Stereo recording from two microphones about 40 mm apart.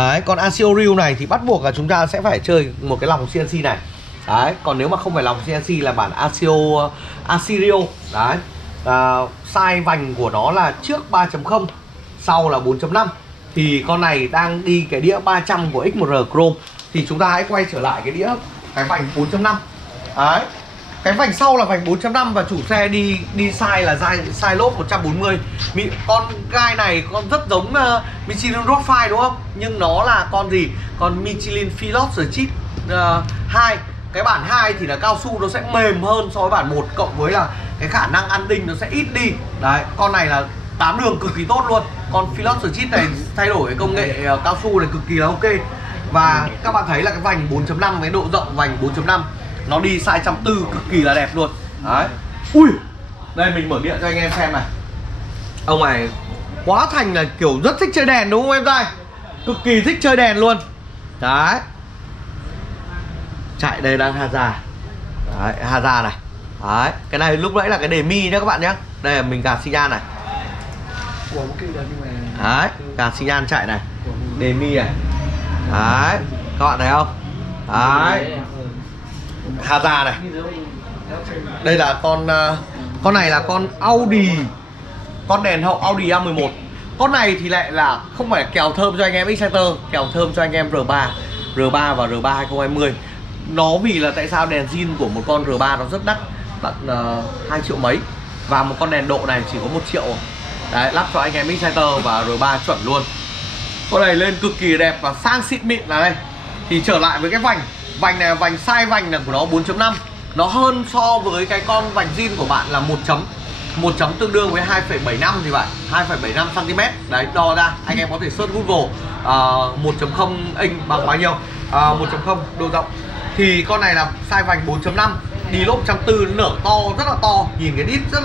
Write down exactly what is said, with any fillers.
Đấy, còn Asio Reel này thì bắt buộc là chúng ta sẽ phải chơi một cái lòng xê en xê này. Đấy, còn nếu mà không phải lòng xê en xê là bản Asio Asirio. Đấy, à, size vành của nó là trước ba chấm không, sau là bốn chấm năm. Thì con này đang đi cái đĩa ba trăm của ích một R Chrome. Thì chúng ta hãy quay trở lại cái đĩa cái vành bốn chấm năm. Đấy, cái vành sau là vành bốn chấm năm và chủ xe đi đi size là size, size lốp một trăm bốn mươi. Con gai này con rất giống uh, Michelin Road Five đúng không? Nhưng nó là con gì? Con Michelin Philosopher uh, hai. Cái bản hai thì là cao su nó sẽ mềm hơn so với bản một, cộng với là cái khả năng ăn đinh nó sẽ ít đi. Đấy, con này là tám đường cực kỳ tốt luôn. Con Philosopher này thay đổi cái công nghệ uh, cao su này cực kỳ là ok. Và các bạn thấy là cái vành bốn chấm năm, cái độ rộng vành bốn chấm năm nó đi size một trăm bốn mươi cực kỳ là đẹp luôn. Đấy. Ui, đây mình mở điện cho anh em xem này. Ông này quá thành là kiểu rất thích chơi đèn đúng không em trai? Cực kỳ thích chơi đèn luôn. Đấy, chạy đây đang Haza. Đấy, Haza này. Đấy, cái này lúc nãy là cái đề mi nhé các bạn nhé. Đây là mình gạt xi nhan này. Đấy, gạt xi nhan chạy này. Đề mi này. Đấy, các bạn thấy không? Đấy, Haza này. Đây là con uh, con này là con Audi, con đèn hậu Audi A mười một. Con này thì lại là không phải kèo thơm cho anh em Exciter, kèo thơm cho anh em R ba, R ba và R ba hai không hai không. Nó vì là tại sao đèn zin của một con R ba nó rất đắt, tận uh, hai triệu mấy. Và một con đèn độ này chỉ có một triệu. Đấy, lắp cho anh em Exciter và R ba chuẩn luôn. Con này lên cực kỳ đẹp và sang xịn mịn là đây. Thì trở lại với cái vành. Vành này, vành size vành là của nó bốn chấm năm. Nó hơn so với cái con vành zin của bạn là một chấm. một chấm tương đương với hai phẩy bảy năm thì vậy, hai phẩy bảy năm xăng ti mét. Đấy, đo ra, anh em có thể search Google uh, một chấm không inch bằng bao nhiêu, uh, một chấm không độ rộng. Thì con này là size vành bốn chấm năm, đi lốp một trăm bốn mươi, nở to, rất là to. Nhìn cái đít rất là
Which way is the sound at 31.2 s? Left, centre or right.
Right.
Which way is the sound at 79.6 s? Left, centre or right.
Centre.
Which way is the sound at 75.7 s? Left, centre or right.
Right.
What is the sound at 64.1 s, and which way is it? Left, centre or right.
Speech, right.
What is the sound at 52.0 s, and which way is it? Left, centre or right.
A man's voice, right.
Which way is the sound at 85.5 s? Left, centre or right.
Right.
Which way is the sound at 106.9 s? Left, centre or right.
Right.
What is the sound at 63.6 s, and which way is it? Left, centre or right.
Speech, centre.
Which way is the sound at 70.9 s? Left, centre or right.
Right.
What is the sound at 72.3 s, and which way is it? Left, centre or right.
A man's voice, centre.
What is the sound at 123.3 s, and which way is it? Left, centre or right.
A man's voice, right.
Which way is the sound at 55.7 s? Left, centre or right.
Centre.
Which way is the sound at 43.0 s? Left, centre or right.
Right.